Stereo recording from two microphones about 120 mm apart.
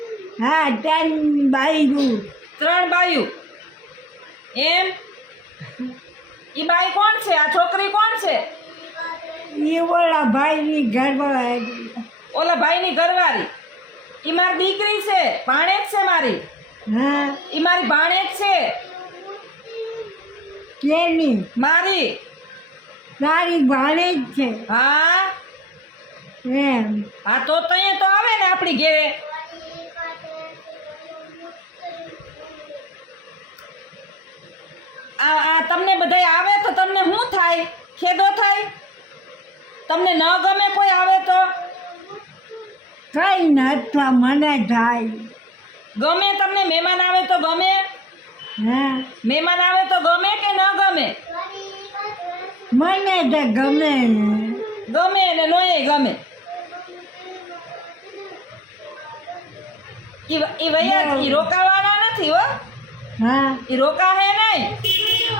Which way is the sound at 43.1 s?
5° left (ahead or behind).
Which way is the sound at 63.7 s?
30° left (ahead or behind).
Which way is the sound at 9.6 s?
Centre (ahead or behind).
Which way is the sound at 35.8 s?
30° left (ahead or behind).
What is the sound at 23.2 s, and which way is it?
A woman's voice, 5° left (ahead or behind).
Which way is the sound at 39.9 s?
30° left (ahead or behind).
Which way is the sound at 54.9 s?
30° left (ahead or behind).